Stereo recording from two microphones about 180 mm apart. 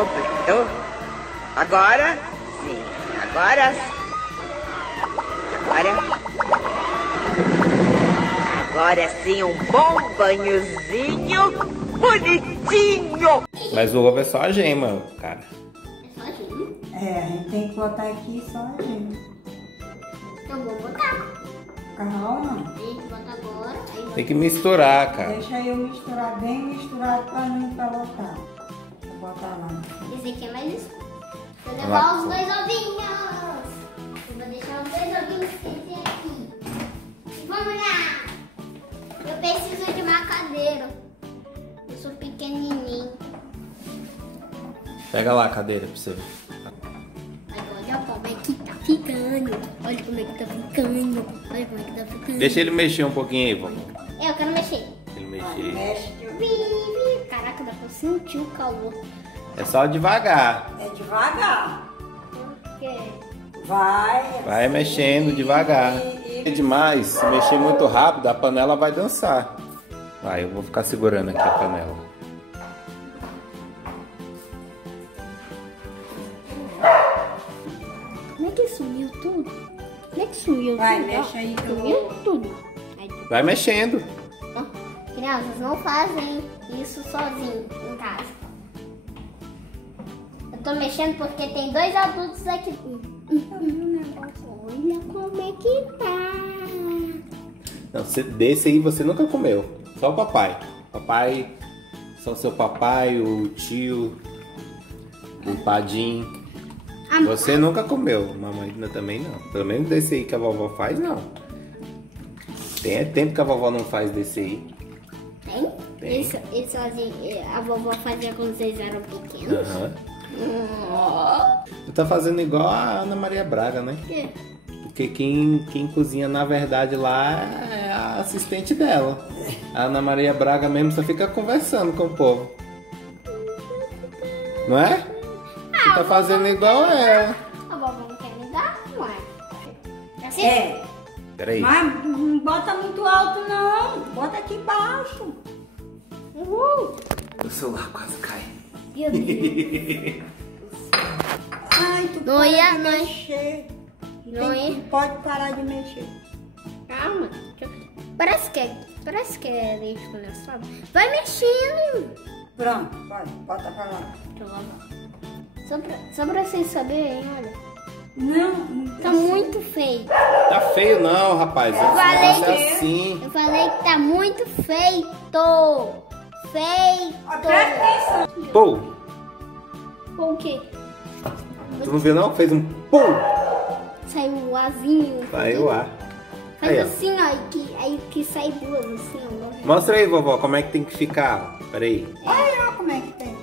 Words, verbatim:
Eu, agora, sim, agora, agora, agora sim, um bom banhozinho bonitinho. Mas o ovo é só a gema, cara. É só a gema? É, a gente tem que botar aqui só a gema. Então vou botar. Calma. A gente bota agora. Aí tem que misturar, cara. Deixa eu misturar bem misturado pra mim pra botar. Vou botar lá. Esse aqui é mais escuro. Vou levar os dois ovinhos. Eu vou deixar os dois ovinhos aqui. Vamos lá. Eu preciso de uma cadeira. Eu sou pequenininho. Pega lá a cadeira pra você ver. Olha como é que tá ficando. Olha como é que tá ficando. Olha como é que tá ficando. Deixa ele mexer um pouquinho aí, vamos. É, eu quero mexer. Ele mexer. Mexe. Caraca, dá pra sentir o calor. É só devagar. É devagar. Por quê? Vai. Vai assim, mexendo devagar. E... É demais. Se mexer muito rápido, a panela vai dançar. Vai, eu vou ficar segurando aqui a panela. Como é que sumiu tudo? Como é que sumiu vai, tudo? Vai, mexe aí. Sumiu tudo. Vai mexendo. Crianças, não fazem isso sozinho em casa. Eu tô mexendo porque tem dois adultos aqui. Olha como é que tá. Não, desse aí você nunca comeu. Só o papai. Papai, só o seu papai, o tio, o Padim. Você nunca comeu. Mamãe também não. Pelo menos desse aí que a vovó faz, não. Tem tempo que a vovó não faz desse aí. Tem? Tem. Isso, isso a vovó fazia quando vocês eram pequenos? Aham. Uhum. Oh. Você tá fazendo igual a Ana Maria Braga, né? Por quê? Porque quem, quem cozinha, na verdade, lá é a assistente dela. A Ana Maria Braga mesmo só fica conversando com o povo. Não é? Ah, você tá fazendo igual ela. A vovó não quer me dar, não é? Assim? É. Peraí. Mas não bota muito alto, não. Bota aqui embaixo. Uhul. O celular quase cai. Meu Deus. Ai, tu não ia, não mexer. Não ia. Tu pode parar de mexer. Calma. Parece que é, parece que é leite condensado. Vai mexendo. Pronto, pode. Bota pra lá. Só pra, só pra vocês saberem, olha. Não, tá muito feio. Tá feio não, rapaz. Eu falei, que, assim. eu falei que tá muito feito. Feito. Pô. Pô o quê? Tu não viu não? Fez um pum. Saiu o azinho. Saiu o ar. Faz aí, assim, ó. Aí que, aí que sai duas assim, ó. Mostra aí, vovó, como é que tem que ficar. Pera aí. Olha como é que tem.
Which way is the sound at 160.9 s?
70° right (ahead or behind).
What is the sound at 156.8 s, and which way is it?
Music, 65° right (ahead or behind).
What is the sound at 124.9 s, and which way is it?
A woman's voice, 30° right (ahead or behind).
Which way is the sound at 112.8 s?
15° right (ahead or behind).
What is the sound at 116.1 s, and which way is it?
A woman's voice, 50° right (ahead or behind).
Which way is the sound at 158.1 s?
65° right (ahead or behind).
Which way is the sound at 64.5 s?
5° right (ahead or behind).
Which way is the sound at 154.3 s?
70° right (ahead or behind).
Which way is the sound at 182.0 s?
15° right (ahead or behind).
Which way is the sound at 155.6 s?
Centre (ahead or behind).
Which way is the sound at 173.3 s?
55° right (ahead or behind).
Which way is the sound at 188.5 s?
Centre (ahead or behind).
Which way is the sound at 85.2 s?
10° right (ahead or behind).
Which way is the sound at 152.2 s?
70° right (ahead or behind).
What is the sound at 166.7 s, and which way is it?
A woman's voice, 45° right (ahead or behind).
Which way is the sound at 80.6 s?
40° right (ahead or behind).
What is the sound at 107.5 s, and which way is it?
Speech, 15° right (ahead or behind).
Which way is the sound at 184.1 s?
45° right (ahead or behind).